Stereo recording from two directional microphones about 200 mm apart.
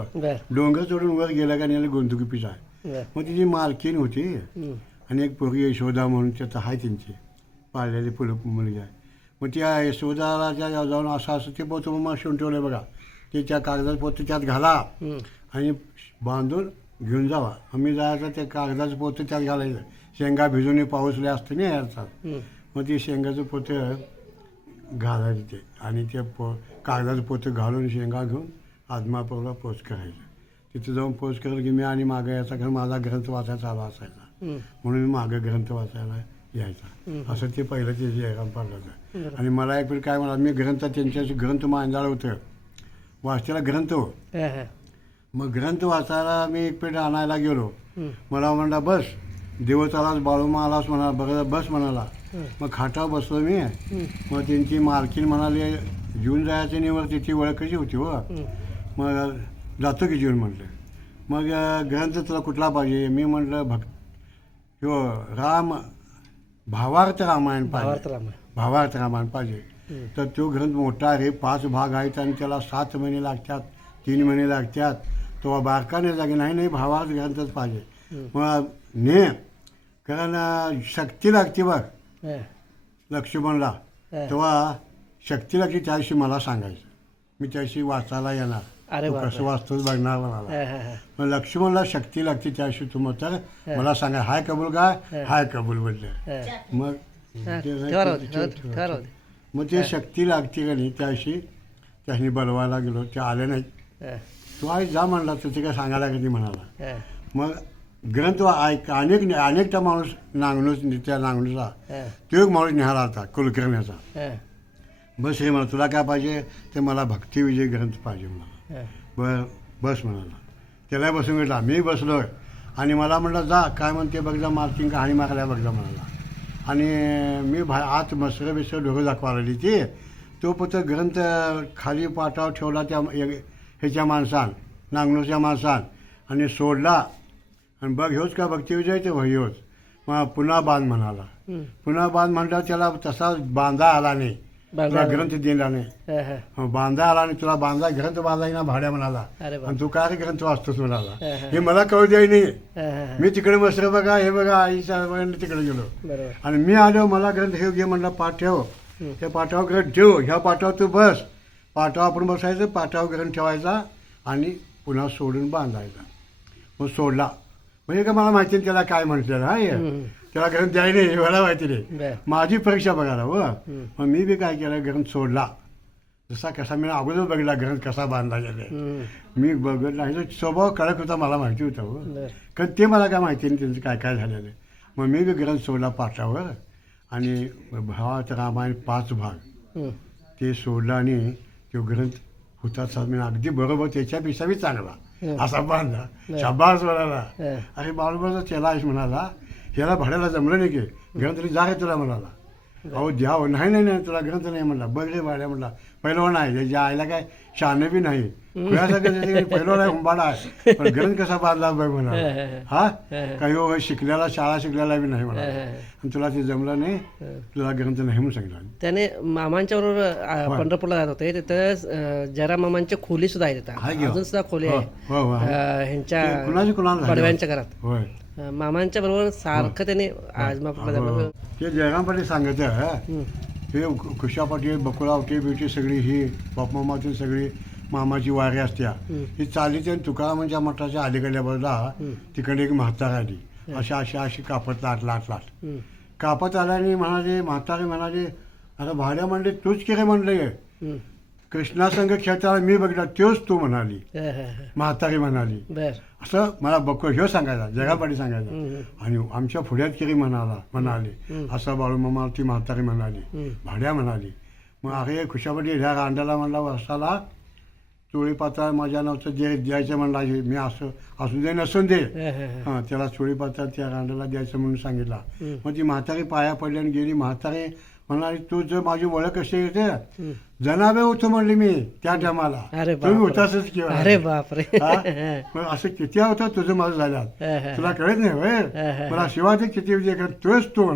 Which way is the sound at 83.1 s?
10° left (ahead or behind).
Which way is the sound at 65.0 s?
Centre (ahead or behind).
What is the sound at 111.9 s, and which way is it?
A man's voice, centre (ahead or behind).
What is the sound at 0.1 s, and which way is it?
A man's voice, centre (ahead or behind).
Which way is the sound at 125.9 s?
60° left (ahead or behind).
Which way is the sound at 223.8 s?
5° left (ahead or behind).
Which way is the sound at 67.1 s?
10° left (ahead or behind).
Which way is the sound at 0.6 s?
10° left (ahead or behind).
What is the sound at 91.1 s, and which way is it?
Speech, 15° left (ahead or behind).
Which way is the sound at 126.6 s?
5° left (ahead or behind).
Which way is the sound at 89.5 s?
10° left (ahead or behind).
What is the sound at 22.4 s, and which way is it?
A man's voice, 10° left (ahead or behind).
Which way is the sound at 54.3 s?
10° left (ahead or behind).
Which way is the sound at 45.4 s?
10° left (ahead or behind).